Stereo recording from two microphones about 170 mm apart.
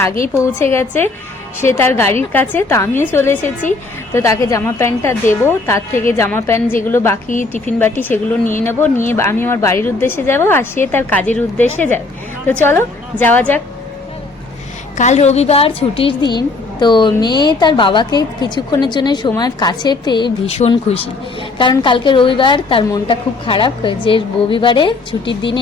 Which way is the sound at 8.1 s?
50° left (ahead or behind).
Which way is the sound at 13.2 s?
10° left (ahead or behind).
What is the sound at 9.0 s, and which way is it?
A woman's voice, 15° left (ahead or behind).